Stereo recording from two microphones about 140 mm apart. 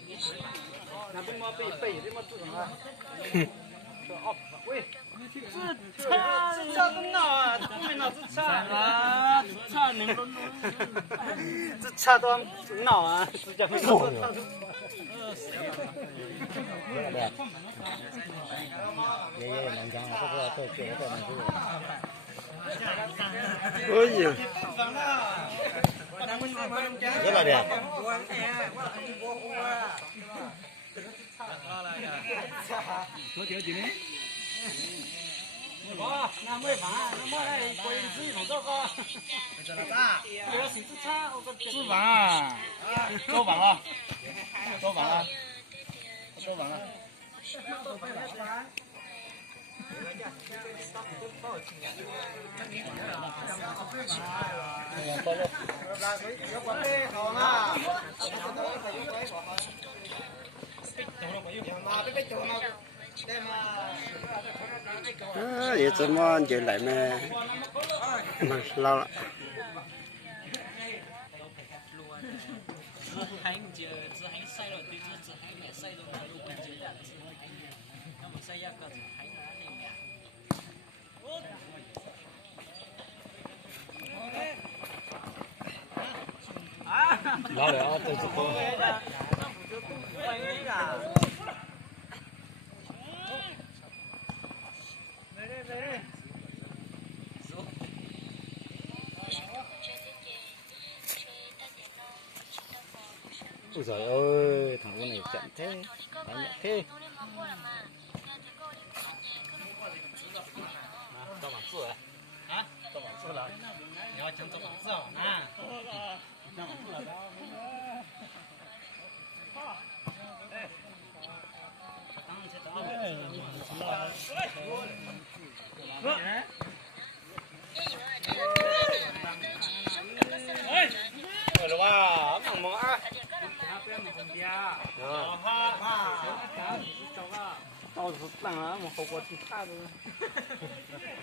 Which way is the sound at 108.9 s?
30° right (ahead or behind).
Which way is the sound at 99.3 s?
45° right (ahead or behind).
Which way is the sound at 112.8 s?
35° right (ahead or behind).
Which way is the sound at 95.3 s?
30° right (ahead or behind).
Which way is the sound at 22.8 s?
45° left (ahead or behind).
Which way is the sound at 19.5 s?
80° left.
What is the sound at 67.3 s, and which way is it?
Speech, 70° left (ahead or behind).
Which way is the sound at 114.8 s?
50° left (ahead or behind).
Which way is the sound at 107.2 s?
35° right (ahead or behind).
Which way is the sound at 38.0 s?
50° right (ahead or behind).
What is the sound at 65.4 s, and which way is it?
Speech, centre (ahead or behind).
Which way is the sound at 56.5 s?
25° left (ahead or behind).